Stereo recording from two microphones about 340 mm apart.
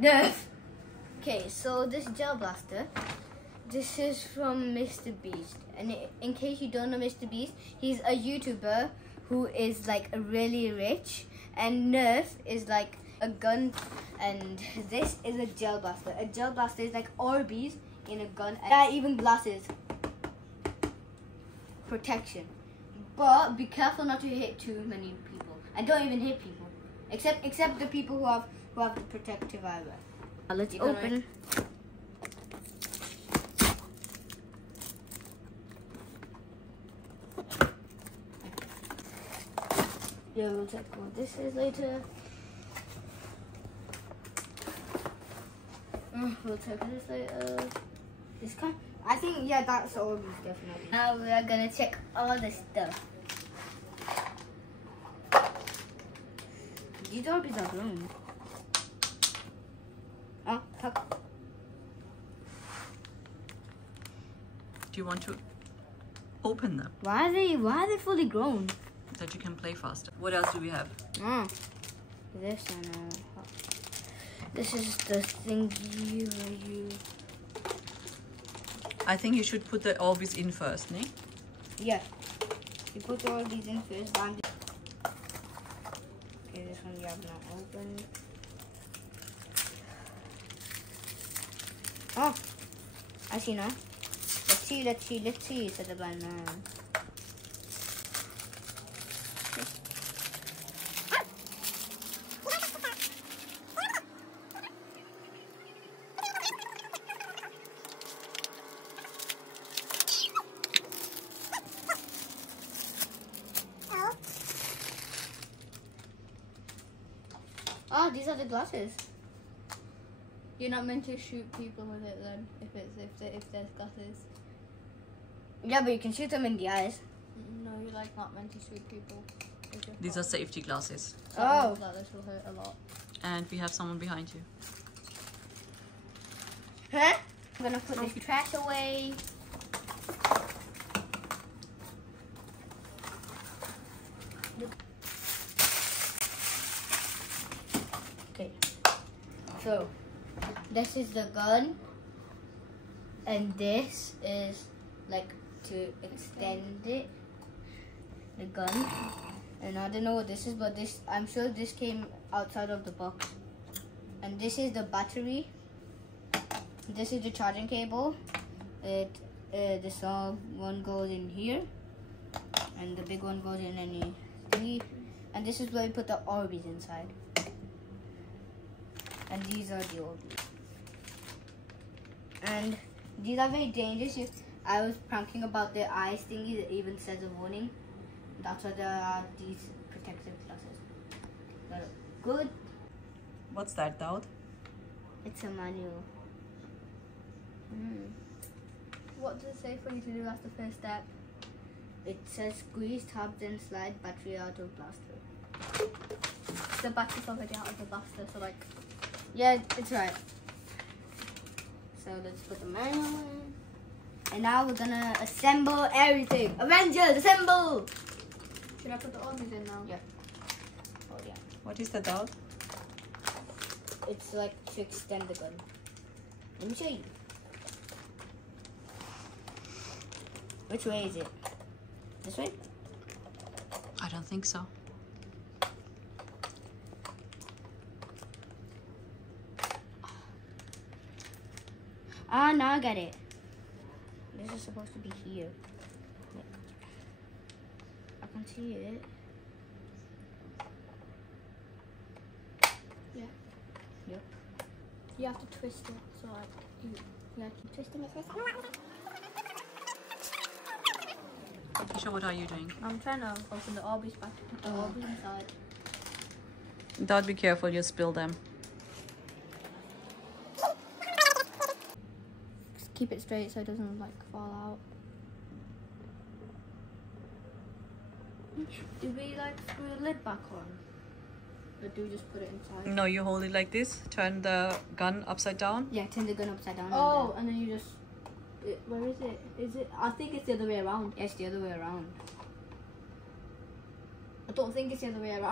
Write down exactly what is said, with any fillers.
Okay, so this gel blaster, this is from Mister Beast, and in case you don't know Mister Beast, he's a YouTuber who is like really rich, and Nerf is like a gun, and this is a gel blaster. A gel blaster is like Orbeez in a gun, and even glasses protection. But be careful not to hit too many people, and don't even hit people, except except the people who have who have the protective eyewear. Now let's you open. Yeah, we'll check what this is later. Mm, we'll check this later. This kind. I think yeah, that's Orbeez definitely. Now we are gonna check all the stuff. These Orbeez are blown. Oh, puck. Do you want to open them? Why are they? Why are they fully grown? That you can play faster. What else do we have? Oh, this and uh, this is the thingy where you. I think you should put the Orbeez in first, ne? Yeah. You put all these in first. And okay, this one you have not opened. Oh, I see now. Let's see, let's see, let's see, said the blind man. Oh, these are the glasses. You're not meant to shoot people with it then, if it's if they, if there's glasses. Yeah, but you can shoot them in the eyes. No, you're like not meant to shoot people. These are safety glasses. Oh, like this will hurt a lot. And we have someone behind you. Huh? I'm gonna put this trash away. Okay. So. This is the gun, and this is like to extend it, the gun. And I don't know what this is, but this I'm sure this came outside of the box. And this is the battery. This is the charging cable. It uh, the small one goes in here, and the big one goes in any thingy. And this is where we put the Orbeez inside. And these are the Orbeez. And these are very dangerous. If I was pranking about the eyes thingy that even says a warning. That's why there are these protective glasses. They're good. What's that, Daud? It's a manual. Mm. What does it say for you to do as the first step? It says squeeze, tab, then slide battery out of blaster. The battery's already out of the blaster, so like... Yeah, it's right. So let's put the manual in. And now we're gonna assemble everything. Avengers, assemble! Should I put the Orbeez in now? Yeah. Oh yeah. What is the dog? It's like to extend the gun. Let me show you. Which way is it? This way? I don't think so. Ah, now I got it. This is supposed to be here. Wait. I can see it. Yeah. Yep. You have to twist it, so like you, you have to keep twisting it first. Tisha, what are you doing? I'm trying to open the Orbeez back to put the oh. Orbeez inside. Dad, be careful, you spill them. Keep it straight so it doesn't like fall out. Do we like screw the lid back on? Or do we just put it inside? No, you hold it like this. Turn the gun upside down. Yeah, turn the gun upside down. Oh, and then, and then you just... It, where is it? Is it? I think it's the other way around. Yes, the other way around. I don't think it's the other way around.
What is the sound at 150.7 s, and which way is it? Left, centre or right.
Speech, centre.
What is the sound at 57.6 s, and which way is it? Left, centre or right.
A woman's voice, centre.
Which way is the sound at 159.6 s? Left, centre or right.
Centre.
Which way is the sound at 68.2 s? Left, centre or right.
Centre.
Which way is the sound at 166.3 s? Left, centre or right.
Centre.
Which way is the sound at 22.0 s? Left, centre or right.
Centre.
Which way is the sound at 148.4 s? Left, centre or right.
Centre.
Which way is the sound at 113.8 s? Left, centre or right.
Centre.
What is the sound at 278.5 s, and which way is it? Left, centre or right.
Speech, centre.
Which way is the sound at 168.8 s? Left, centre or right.
Centre.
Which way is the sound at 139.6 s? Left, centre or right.
Centre.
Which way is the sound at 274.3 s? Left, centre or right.
Centre.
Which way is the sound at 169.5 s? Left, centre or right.
Centre.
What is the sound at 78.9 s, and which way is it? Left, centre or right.
Speech, centre.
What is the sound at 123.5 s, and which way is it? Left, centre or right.
A woman's voice, centre.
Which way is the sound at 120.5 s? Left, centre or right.
Centre.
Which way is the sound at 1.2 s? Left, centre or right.
Centre.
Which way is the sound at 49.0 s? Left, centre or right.
Centre.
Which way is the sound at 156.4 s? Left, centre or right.
Centre.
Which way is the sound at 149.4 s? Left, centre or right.
Centre.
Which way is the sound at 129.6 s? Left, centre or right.
Centre.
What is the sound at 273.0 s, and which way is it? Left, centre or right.
A woman's voice, centre.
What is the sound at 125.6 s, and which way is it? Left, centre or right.
Speech, centre.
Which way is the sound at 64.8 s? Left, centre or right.
Centre.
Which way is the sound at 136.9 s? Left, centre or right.
Centre.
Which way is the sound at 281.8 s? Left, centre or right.
Centre.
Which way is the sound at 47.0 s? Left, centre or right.
Centre.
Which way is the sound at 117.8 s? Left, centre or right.
Centre.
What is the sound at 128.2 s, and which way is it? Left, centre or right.
A woman's voice, centre.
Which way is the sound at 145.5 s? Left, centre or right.
Centre.